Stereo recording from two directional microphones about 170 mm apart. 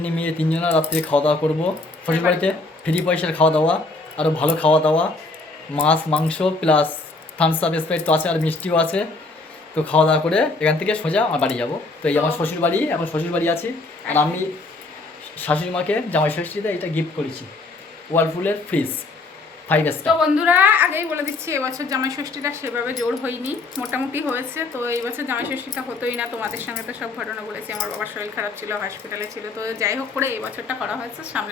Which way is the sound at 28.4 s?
15° right (ahead or behind).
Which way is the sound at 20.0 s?
5° right (ahead or behind).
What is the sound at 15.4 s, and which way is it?
Speech, 10° left (ahead or behind).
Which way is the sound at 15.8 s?
10° left (ahead or behind).